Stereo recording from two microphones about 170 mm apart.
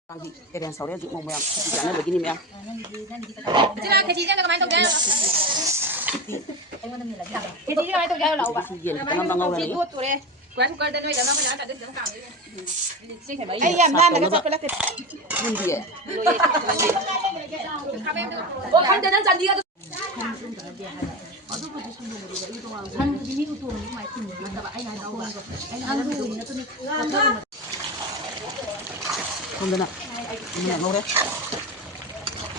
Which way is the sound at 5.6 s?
10° right (ahead or behind).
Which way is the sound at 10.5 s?
80° right.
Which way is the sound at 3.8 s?
70° right (ahead or behind).